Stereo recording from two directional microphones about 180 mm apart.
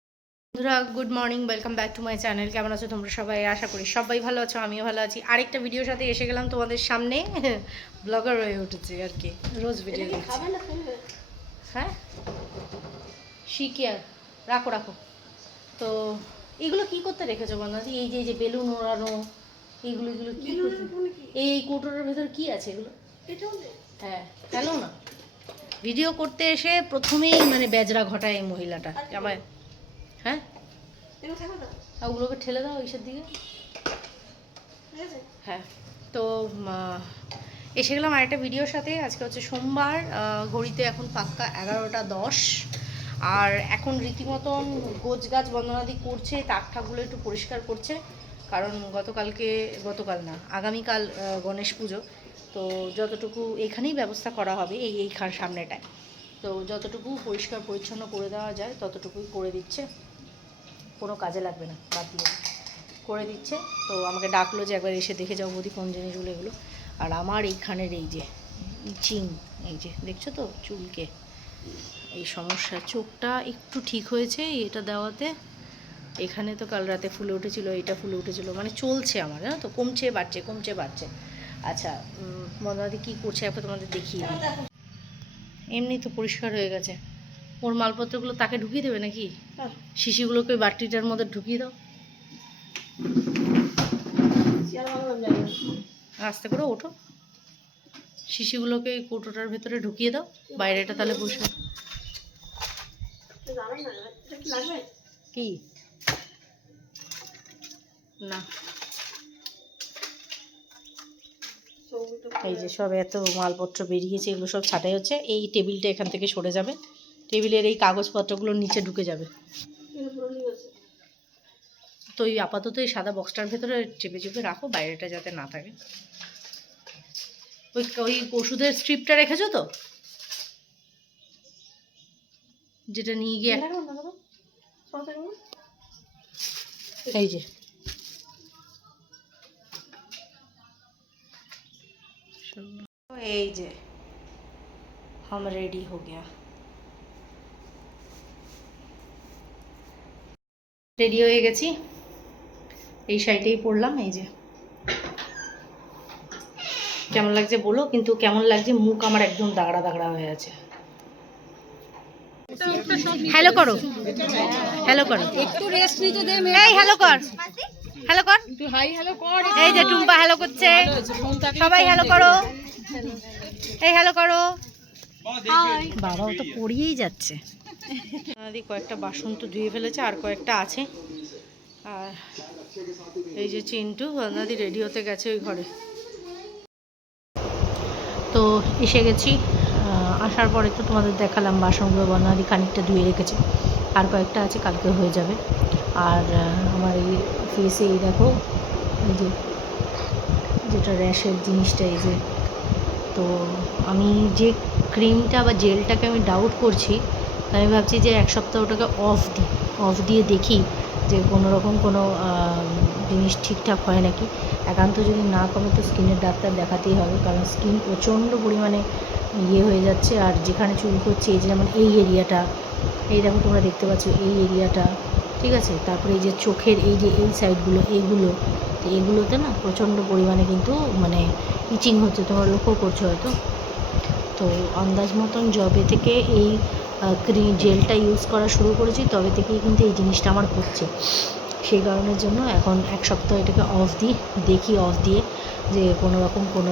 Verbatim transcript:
বন্ধুরা good morning, welcome back to my channel. কেমন আছো তোমরা সবাই? আশা করি সবাই ভালো আছো, আমিও ভালো আছি। আরেকটা ভিডিওর সাথে এসে গেলাম তোমাদের সামনে। ব্লগার হয়ে উঠেছে আর কি, রোজ ভিডিও দিচ্ছি। হ্যাঁ শিখিয়ার রাখো রাখো। তো এগুলো কি করতে রেখেছো বন্ধুরা? এই যে এই যে বেলুন ওড়ানো, এইগুলো এগুলো কি করতে? এই কৌটোটার ভেতর কি আছে এগুলো? হ্যাঁ ফেলো না। ভিডিও করতে এসে প্রথমেই মানে বেজরা ঘটায় এই মহিলাটা। আবার হ্যাঁ ওগুলোকে ঠেলে দাও ইসের দিকে। হ্যাঁ তো এসে গেলাম আরেকটা ভিডিওর সাথে। আজকে হচ্ছে সোমবার, ঘড়িতে এখন পাক্কা এগারোটা দশ। আর এখন রীতিমতন গোছ গাছ বন্দনাদি করছে, তাক ঠাকগুলো একটু পরিষ্কার করছে। কারণ গতকালকে গতকাল না আগামীকাল গণেশ পুজো, তো যতটুকু এখানেই ব্যবস্থা করা হবে এই এইখান সামনেটায়, তো যতটুকু পরিষ্কার পরিচ্ছন্ন করে দেওয়া যায় ততটুকুই করে দিচ্ছে। কোনো কাজে লাগবে না, বাদ দিয়ে করে দিচ্ছে। তো আমাকে ডাকলো যে একবার এসে দেখে যাও বৌদি কোন জিনিসগুলো এগুলো। আর আমার এইখানের এই যে চিং, এই যে দেখছো তো চুলকে এই সমস্যা, চোখটা একটু ঠিক হয়েছে এটা দেওয়াতে। এখানে তো কাল রাতে ফুলে উঠেছিল, এটা ফুলে উঠেছিল, মানে চলছে আমার, হ্যাঁ তো কমছে বাড়ছে কমছে বাড়ছে। আচ্ছা বন্ধুদি কী করছে একবার তোমাদের দেখিয়ে দিই। এমনি তো পরিষ্কার হয়ে গেছে। ওর মালপত্রগুলো তাকে ঢুকিয়ে দেবে নাকি? শিশিগুলোকে বাটিটার মধ্যে ঢুকিয়ে দাও, আস্তে করে ওঠো। শিশিগুলোকে কৌটোটার ভেতরে ঢুকিয়ে দাও, বাইরেটা তাহলে বসে কি না। এই যে সব এত মালপত্র বেরিয়েছে, এগুলো সব ছাঁটাই হচ্ছে। এই টেবিলটা এখান থেকে সরে যাবে, টেবিলের এই কাগজপত্রগুলোর নিচে ঢুকে যাবে। তো এই আপাতত এই সাদা বক্সটার ভেতরে চেপে চেপে রাখো, বাইরেটা যাতে না থাকে। ওই ওই ওষুধের স্ট্রিপটা রেখেছো তো, যেটা নিয়ে গিয়ে এই যে এই যে हम रेडी हो गया। রেডি হয়ে গেছি, এই শাড়িটাই পরলাম। এই যে কেমন লাগছে বলো, কিন্তু কেমন লাগছে মুখ আমার একদম দাগড়া দাগড়া হয়ে আছে। হ্যালো করো, হ্যালো করো, একটু রেস্ট নিতে দে। এই হ্যালো কর, হ্যালো কর, তুই হাই হ্যালো কর। এই যে টুম্পা হ্যালো করছে, সবাই হ্যালো করো। এই হ্যালো করো। বাবাও তো পড়িয়েই যাচ্ছে। কয়েকটা বাসন তো ধুয়ে ফেলেছে, আর কয়েকটা আছে। আর এই যে চিন্টু বন্দাদি রেডি হতে গেছে ওই ঘরে। তো এসে গেছি, আসার পরে তো তোমাদের দেখালাম বাসনগুলো বন্দাদি খানিকটা ধুয়ে রেখেছে, আর কয়েকটা আছে, কালকে হয়ে যাবে। আর আমার এই ফেসে এই দেখো এই যে যেটা র্যাশের জিনিসটা, এই যে তো আমি যে ক্রিমটা বা জেলটাকে আমি ডাউট করছি, আমি ভাবছি যে এক সপ্তাহ ওটাকে অফ দিই, অফ দিয়ে দেখি যে কোনো রকম কোনো জিনিস ঠিকঠাক হয় নাকি। একান্ত যদি না কমে তো স্কিনের ডাক্তার দেখাতেই হবে, কারণ স্কিন প্রচণ্ড পরিমাণে ইয়ে হয়ে যাচ্ছে। আর যেখানে চুল করছে, এই যেমন এই এরিয়াটা, এই দেখো তোমরা দেখতে পাচ্ছ এই এরিয়াটা, ঠিক আছে। তারপরে এই যে চোখের এই যে এই সাইডগুলো, এইগুলো তো এগুলোতে না প্রচণ্ড পরিমাণে কিন্তু মানে ইচিং হচ্ছে, তোমরা লক্ষ্য করছো হয়তো। তো আন্দাজ মতন যবে থেকে এই ক্রিম জেলটা ইউজ করা শুরু করেছি তবে থেকেই কিন্তু এই জিনিসটা আমার হচ্ছে। সেই কারণের জন্য এখন এক সপ্তাহ এটাকে অফ দিই, দেখি অফ দিয়ে যে কোনো রকম কোনো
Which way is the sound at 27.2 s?
30° right (ahead or behind).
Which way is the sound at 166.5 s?
Centre (ahead or behind).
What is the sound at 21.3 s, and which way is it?
A woman's voice, 15° left (ahead or behind).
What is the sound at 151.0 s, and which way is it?
A woman's voice, 10° left (ahead or behind).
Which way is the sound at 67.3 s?
10° right (ahead or behind).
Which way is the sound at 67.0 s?
10° right (ahead or behind).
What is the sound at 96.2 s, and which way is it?
Speech, 5° left (ahead or behind).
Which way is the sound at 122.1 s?
10° left (ahead or behind).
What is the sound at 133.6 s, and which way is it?
A woman's voice, 40° left (ahead or behind).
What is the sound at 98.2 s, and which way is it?
Speech, 5° left (ahead or behind).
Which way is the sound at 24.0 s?
15° left (ahead or behind).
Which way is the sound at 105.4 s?
15° right (ahead or behind).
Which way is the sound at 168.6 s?
60° left (ahead or behind).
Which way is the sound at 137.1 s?
25° left (ahead or behind).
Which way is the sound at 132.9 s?
15° left (ahead or behind).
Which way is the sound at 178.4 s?
5° left (ahead or behind).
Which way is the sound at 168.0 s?
Centre (ahead or behind).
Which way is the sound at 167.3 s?
20° left (ahead or behind).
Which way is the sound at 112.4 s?
10° right (ahead or behind).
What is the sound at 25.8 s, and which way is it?
A woman's voice, 5° left (ahead or behind).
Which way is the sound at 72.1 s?
Centre (ahead or behind).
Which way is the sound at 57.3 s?
10° left (ahead or behind).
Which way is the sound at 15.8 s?
10° left (ahead or behind).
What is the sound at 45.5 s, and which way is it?
Speech, 10° left (ahead or behind).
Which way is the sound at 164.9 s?
5° right (ahead or behind).